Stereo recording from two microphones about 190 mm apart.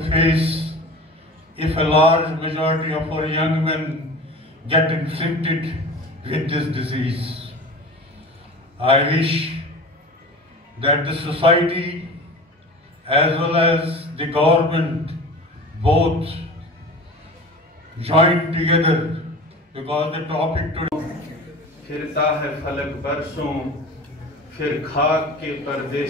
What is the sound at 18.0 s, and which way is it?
A man's voice, 30° right (ahead or behind).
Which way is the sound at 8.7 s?
30° right (ahead or behind).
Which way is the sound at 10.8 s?
30° right (ahead or behind).